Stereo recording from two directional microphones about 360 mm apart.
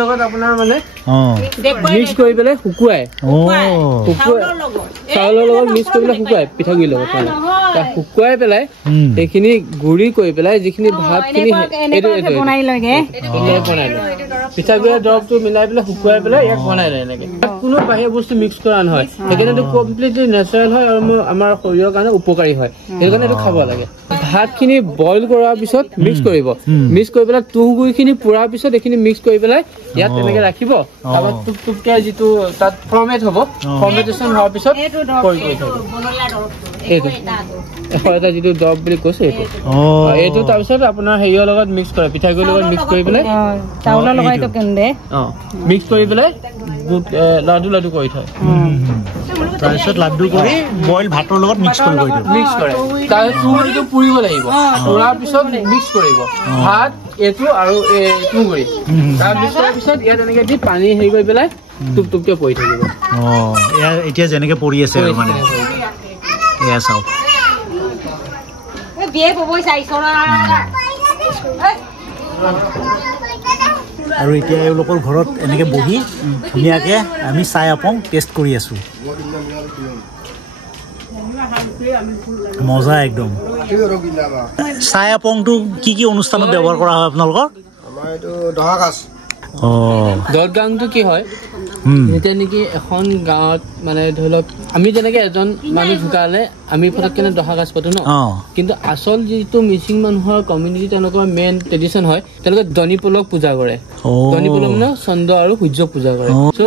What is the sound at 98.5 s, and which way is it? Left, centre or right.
Speech, right.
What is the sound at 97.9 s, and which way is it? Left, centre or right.
A man's voice, centre.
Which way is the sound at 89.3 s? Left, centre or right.
Centre.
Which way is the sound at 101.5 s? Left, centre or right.
Centre.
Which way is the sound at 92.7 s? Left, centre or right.
Right.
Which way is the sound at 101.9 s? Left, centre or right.
Right.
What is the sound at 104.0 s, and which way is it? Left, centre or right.
A man's voice, centre.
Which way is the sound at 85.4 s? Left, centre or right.
Centre.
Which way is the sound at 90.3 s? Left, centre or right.
Right.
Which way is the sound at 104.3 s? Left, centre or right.
Right.